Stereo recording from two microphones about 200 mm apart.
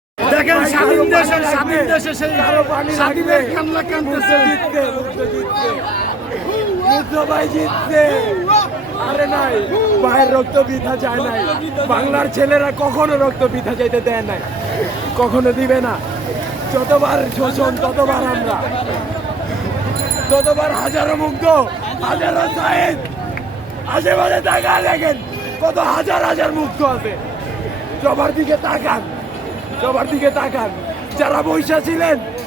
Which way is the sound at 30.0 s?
5° right (ahead or behind).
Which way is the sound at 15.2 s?
Centre (ahead or behind).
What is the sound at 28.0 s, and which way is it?
A man's voice, 15° right (ahead or behind).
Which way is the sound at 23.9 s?
10° right (ahead or behind).